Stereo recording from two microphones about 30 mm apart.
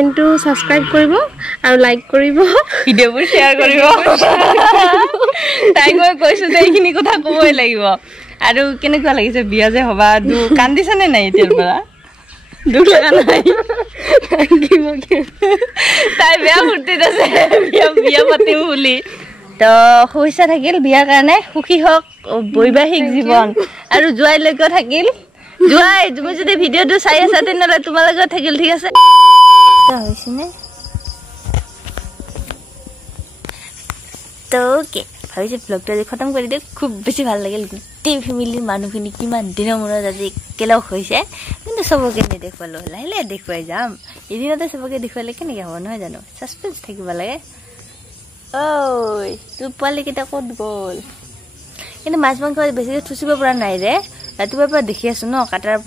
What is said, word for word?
কিন্তু সাবস্ক্রাইব কৰিব আৰু লাইক কৰিব ভিডিঅ'বোৰ শেয়াৰ কৰিব তাই গৈ কৈছো যে এইখিনি কথা ক'বই লাগিব আৰু কেনেকুৱা লাগিছে বিয়া যে হবা দু কান্দিছে নে নাই এতিয়াৰ পৰা দুখ লাগা নাই থাকিব কি তাই বেয়া ফুৰ্তি আছে বিয়া বিয়া পাতিম বুলি তো খুশা থাকিল বিয়াৰ কাৰণে সুখী হওক বৈবাহিক জীৱন আৰু জুৱাইলৈকে থাকিল জুৱাই তুমি যদি ভিডিঅ'টো চাই আছা তেনেহ'লে তোমাৰ লগত থাকিল ঠিক আছে হৈছেনে তো কি ভাবিছে ব্লগটো আজি খতম কৰি দিওঁ খুব বেছি ভাল লাগিল গোটেই ফেমিলিৰ মানুহখিনি কিমান দিনৰ মূৰত আজি একেলগ হৈছে কিন্তু চবকে নেদেখুৱালো লাহে লাহে দেখুৱাই যাম এদিনতে চবকে দেখুৱালে কেনেকৈ হ'ব নহয় জানো ছাছপেন্স থাকিব লাগে ঐ তোৰ পোৱালিকেইটা ক'ত গ'ল কিন্তু মাছ মাংস বেছিকৈ থুচিব পৰা নাই ৰে ৰাতিপুৱাৰ পৰা দেখি আছো ন কাটাৰ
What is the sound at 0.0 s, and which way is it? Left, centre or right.
A woman's voice, right.